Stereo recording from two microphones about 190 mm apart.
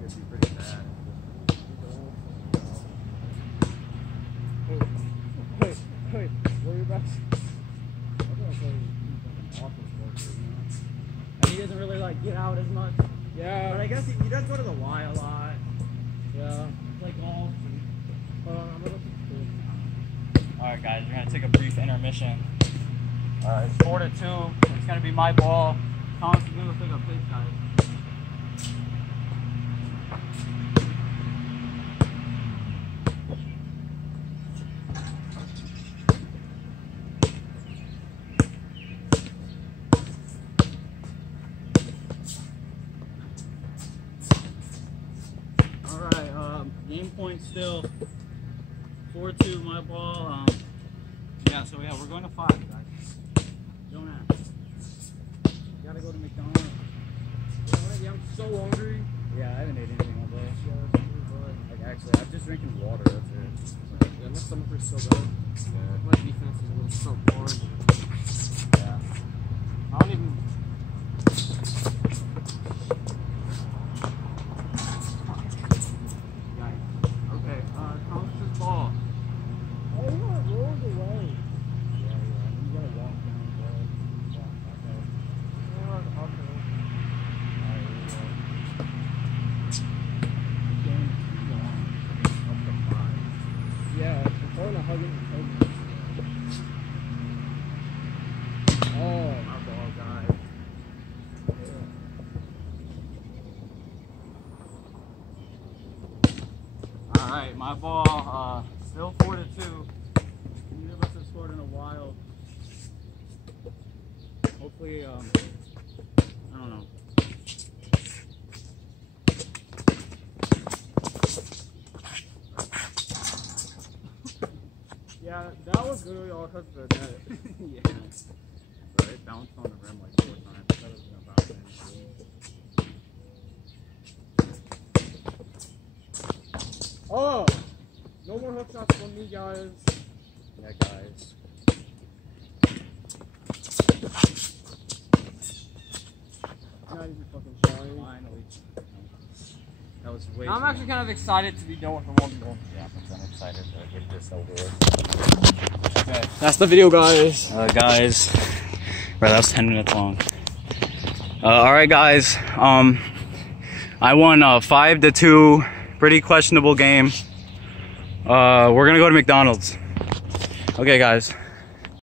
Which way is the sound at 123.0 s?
20° right (ahead or behind).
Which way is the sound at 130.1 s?
25° left (ahead or behind).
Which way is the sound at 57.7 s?
15° left (ahead or behind).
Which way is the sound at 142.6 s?
25° left (ahead or behind).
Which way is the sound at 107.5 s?
Centre (ahead or behind).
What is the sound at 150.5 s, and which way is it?
Speech, 10° right (ahead or behind).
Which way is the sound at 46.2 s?
20° left (ahead or behind).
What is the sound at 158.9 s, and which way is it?
Speech, 15° left (ahead or behind).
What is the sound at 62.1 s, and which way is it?
Speech, 20° left (ahead or behind).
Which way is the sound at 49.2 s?
30° left (ahead or behind).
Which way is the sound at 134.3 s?
15° left (ahead or behind).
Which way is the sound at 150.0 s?
Centre (ahead or behind).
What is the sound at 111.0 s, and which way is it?
Basketball bounce, 25° left (ahead or behind).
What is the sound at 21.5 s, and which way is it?
Basketball bounce, 40° right (ahead or behind).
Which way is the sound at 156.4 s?
10° right (ahead or behind).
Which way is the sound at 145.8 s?
15° right (ahead or behind).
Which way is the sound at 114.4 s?
30° left (ahead or behind).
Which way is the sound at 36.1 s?
15° right (ahead or behind).